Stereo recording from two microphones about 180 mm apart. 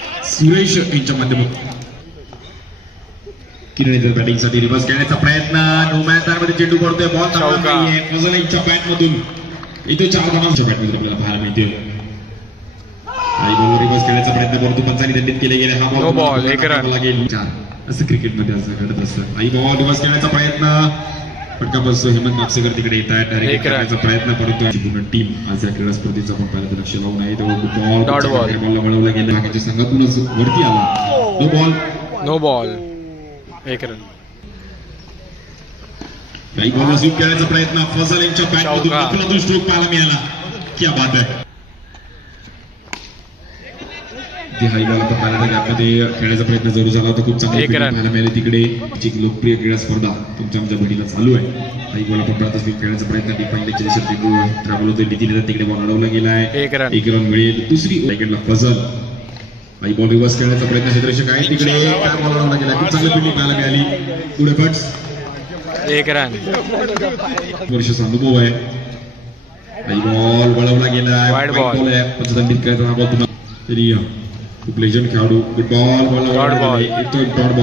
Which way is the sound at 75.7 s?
65° right (ahead or behind).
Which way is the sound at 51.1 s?
65° right (ahead or behind).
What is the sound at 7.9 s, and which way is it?
A man's voice, 55° right (ahead or behind).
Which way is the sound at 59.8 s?
50° right (ahead or behind).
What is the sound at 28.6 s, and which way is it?
A man's voice, 55° right (ahead or behind).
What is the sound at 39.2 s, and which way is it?
A man's voice, 40° right (ahead or behind).